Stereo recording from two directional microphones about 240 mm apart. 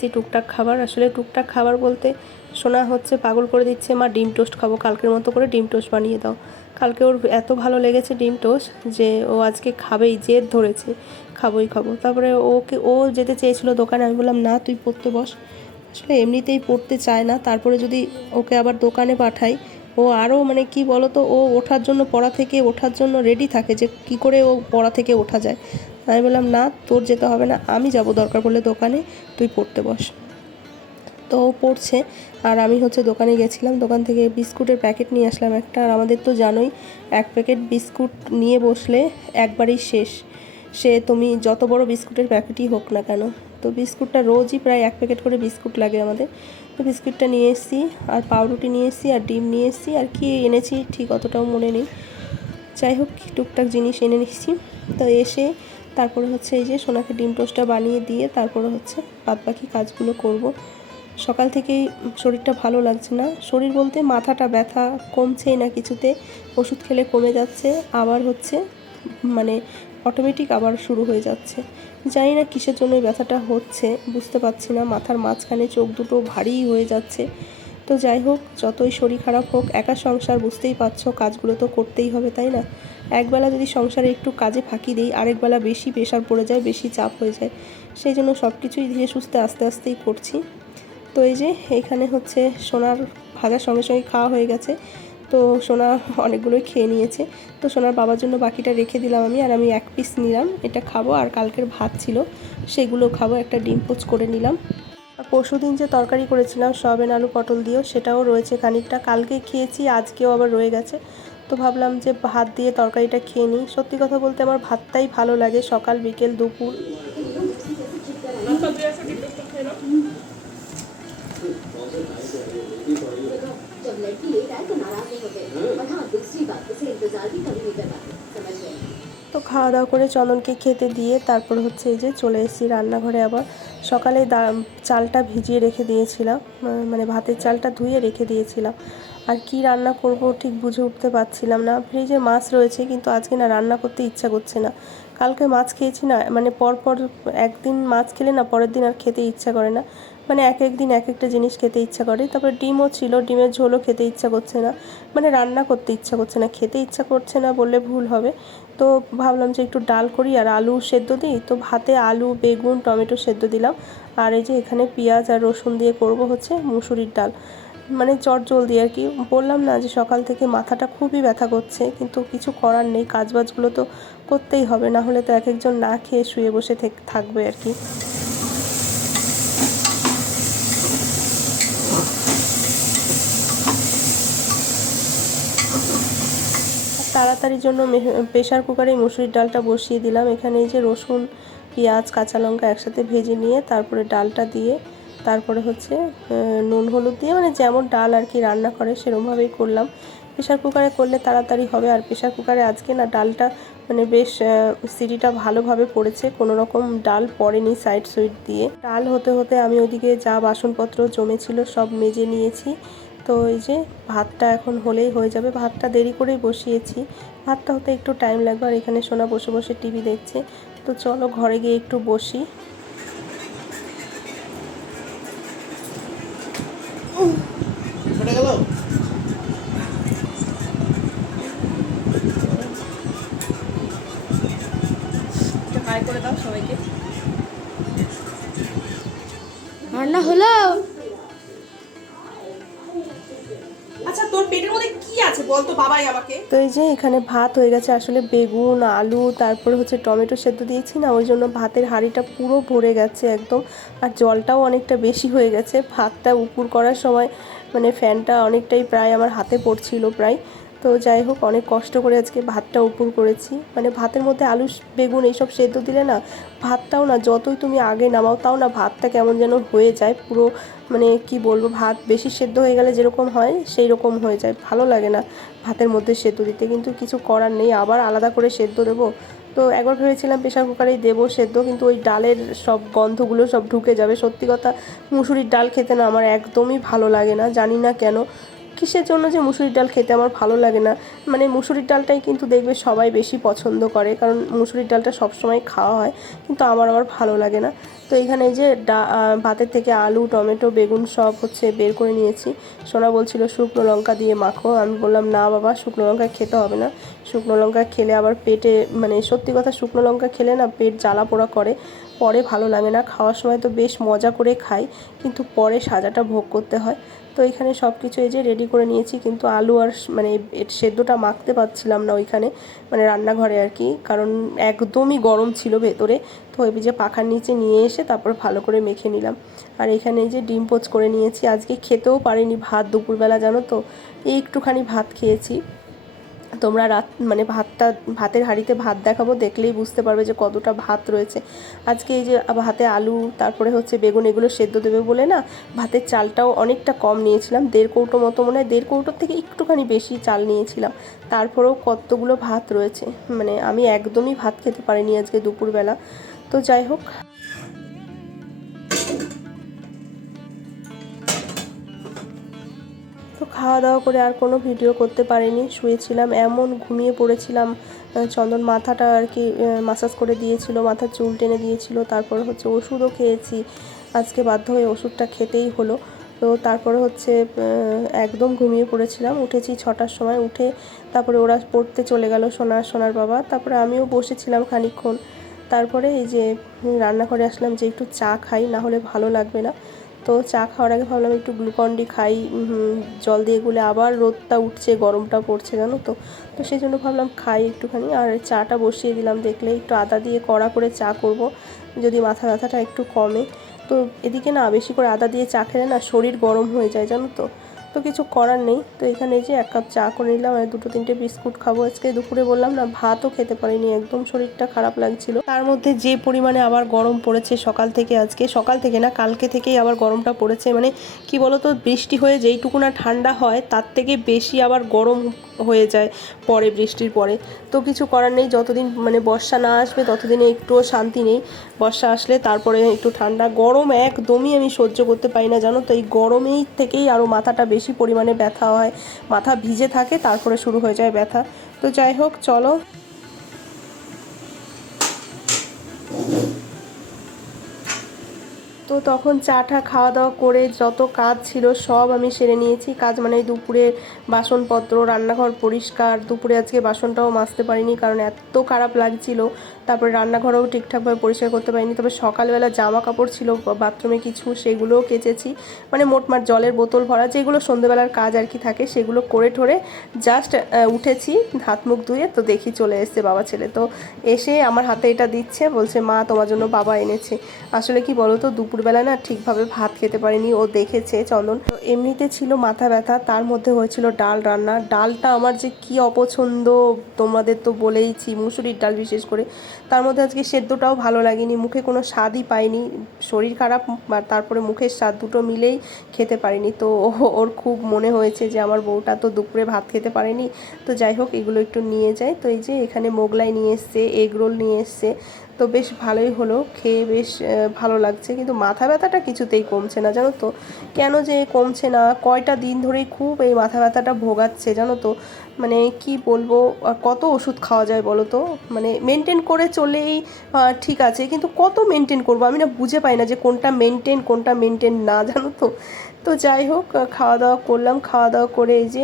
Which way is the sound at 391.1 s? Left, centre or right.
Centre.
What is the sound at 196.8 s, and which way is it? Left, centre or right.
Speech, centre.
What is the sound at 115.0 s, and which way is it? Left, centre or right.
A woman's voice, left.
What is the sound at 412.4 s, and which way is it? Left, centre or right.
A woman's voice, centre.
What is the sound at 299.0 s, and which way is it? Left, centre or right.
A woman's voice, left.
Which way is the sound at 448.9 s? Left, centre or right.
Left.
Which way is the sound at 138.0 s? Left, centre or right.
Left.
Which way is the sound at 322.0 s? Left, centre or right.
Centre.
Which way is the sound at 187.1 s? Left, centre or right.
Left.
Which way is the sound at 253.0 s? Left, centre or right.
Left.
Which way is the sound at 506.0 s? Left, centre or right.
Centre.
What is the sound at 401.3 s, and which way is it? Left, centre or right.
Speech, centre.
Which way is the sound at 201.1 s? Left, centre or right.
Left.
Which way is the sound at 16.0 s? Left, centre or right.
Left.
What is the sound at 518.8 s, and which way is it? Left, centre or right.
A woman's voice, centre.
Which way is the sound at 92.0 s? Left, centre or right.
Left.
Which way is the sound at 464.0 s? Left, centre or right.
Centre.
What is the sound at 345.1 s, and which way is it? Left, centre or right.
Speech, left.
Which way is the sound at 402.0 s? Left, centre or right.
Left.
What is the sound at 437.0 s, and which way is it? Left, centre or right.
A woman's voice, left.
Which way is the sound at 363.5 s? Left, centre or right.
Left.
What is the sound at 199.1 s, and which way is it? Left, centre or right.
Speech, centre.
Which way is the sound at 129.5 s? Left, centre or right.
Left.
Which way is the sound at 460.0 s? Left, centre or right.
Centre.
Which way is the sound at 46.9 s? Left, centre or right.
Left.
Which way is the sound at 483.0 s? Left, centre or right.
Left.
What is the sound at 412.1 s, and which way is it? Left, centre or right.
Speech, centre.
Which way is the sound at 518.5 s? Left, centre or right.
Centre.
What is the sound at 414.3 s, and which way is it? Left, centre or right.
A woman's voice, left.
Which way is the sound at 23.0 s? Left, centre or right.
Left.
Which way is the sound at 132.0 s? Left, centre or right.
Left.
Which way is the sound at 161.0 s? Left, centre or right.
Left.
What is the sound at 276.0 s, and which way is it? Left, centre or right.
A woman's voice, left.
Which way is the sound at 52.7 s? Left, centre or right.
Left.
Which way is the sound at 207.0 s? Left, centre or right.
Left.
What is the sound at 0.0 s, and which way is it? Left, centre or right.
A woman's voice, left.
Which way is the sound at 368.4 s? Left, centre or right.
Left.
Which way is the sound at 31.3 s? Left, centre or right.
Left.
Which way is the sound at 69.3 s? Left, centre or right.
Left.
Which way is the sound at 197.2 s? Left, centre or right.
Left.